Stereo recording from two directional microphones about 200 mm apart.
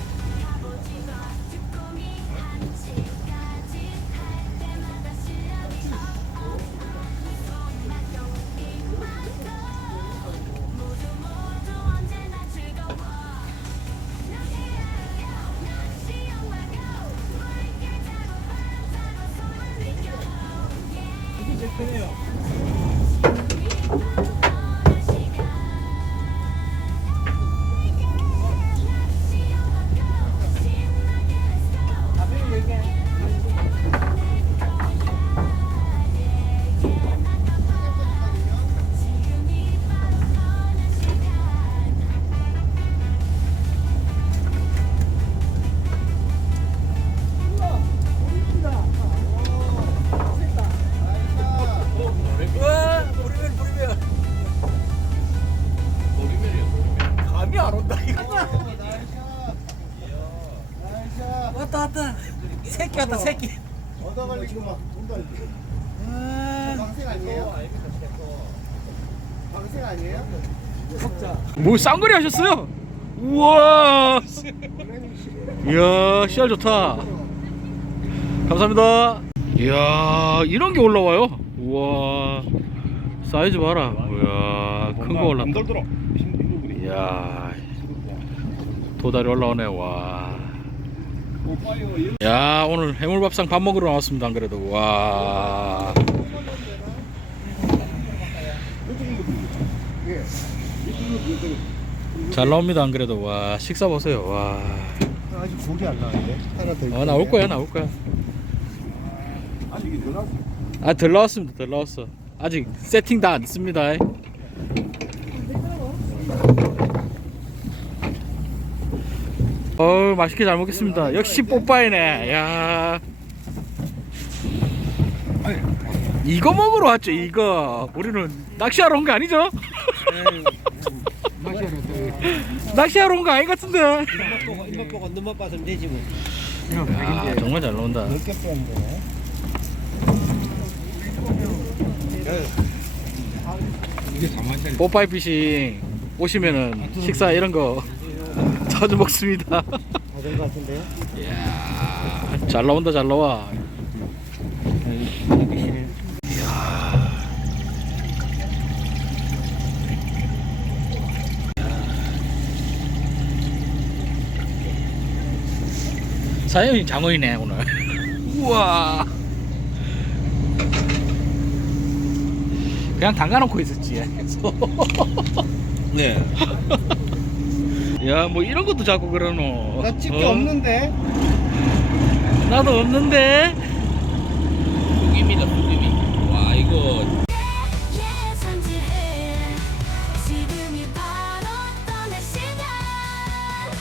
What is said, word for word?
왔다 왔다. 새끼 왔다 새끼. 얻어 걸리고 막 돈도 안 돼. 아, 방생 아니에요? 방생 아니에요? 뭐 쌍거리 하셨어요? 우와. 이야 씨알 좋다. 감사합니다. 이야 이런 게 올라와요. 우와 사이즈 봐라. 이야 큰 거 올랐다. 이야 도다리 올라오네. 와. 야 오늘 해물밥상 밥 먹으러 나왔습니다. 안 그래도 와. 잘 나옵니다. 안 그래도 와 식사 보세요. 와. 아직 고기 안 나왔는데 하나 더. 어 나올 거야 나올 거야. 아직 이게 덜 나왔어. 아 덜 나왔습니다. 덜 나왔어. 아직 세팅 다 안 됐습니다. 어 맛있게 잘 먹겠습니다. 역시 뽀빠이네. 야 이거 먹으러 왔죠. 이거 우리는 낚시하러 온 거 아니죠? 낚시하러 온 거 아닌 것 같은데. 입맛 보고 눈맛 봐서는 되지 뭐. 야 정말 잘 나온다. 뽀빠이 피싱 오시면은 식사 이런 거 자주 먹습니다. 맞은 것 같은데요? 이야 잘 나온다 잘 나와. 이야 사장님이 장어이네 오늘. 우와 그냥 담가놓고 있었지. 네. 야 뭐 이런 것도 자꾸 그러노. 나 집게 어? 없는데. 나도 없는데. 쑥입니다 쑥이미. 와 이거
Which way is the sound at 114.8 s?
55° left (ahead or behind).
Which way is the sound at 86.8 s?
10° left (ahead or behind).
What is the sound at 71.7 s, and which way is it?
Speech, 5° left (ahead or behind).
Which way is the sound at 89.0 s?
5° left (ahead or behind).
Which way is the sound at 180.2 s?
45° left (ahead or behind).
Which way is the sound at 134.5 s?
45° left (ahead or behind).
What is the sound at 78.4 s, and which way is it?
Speech, 5° left (ahead or behind).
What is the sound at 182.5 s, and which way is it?
Speech, 5° left (ahead or behind).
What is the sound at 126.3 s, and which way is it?
Speech, centre (ahead or behind).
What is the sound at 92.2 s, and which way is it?
Speech, 5° left (ahead or behind).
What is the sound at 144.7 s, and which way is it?
Speech, 5° left (ahead or behind).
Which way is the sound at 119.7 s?
10° left (ahead or behind).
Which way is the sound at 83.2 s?
10° left (ahead or behind).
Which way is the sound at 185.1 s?
40° left (ahead or behind).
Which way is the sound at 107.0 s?
10° left (ahead or behind).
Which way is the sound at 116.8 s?
5° left (ahead or behind).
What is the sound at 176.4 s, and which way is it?
Speech, centre (ahead or behind).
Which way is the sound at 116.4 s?
5° left (ahead or behind).